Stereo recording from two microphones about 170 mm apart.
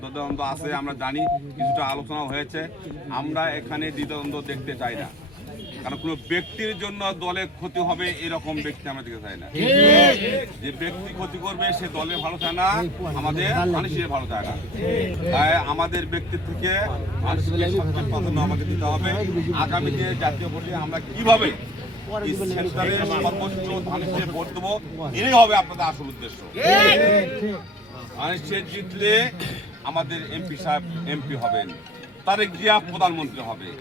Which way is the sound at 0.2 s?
10° left (ahead or behind).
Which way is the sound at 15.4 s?
20° right (ahead or behind).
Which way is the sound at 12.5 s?
15° right (ahead or behind).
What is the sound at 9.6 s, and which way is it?
Speech, 40° right (ahead or behind).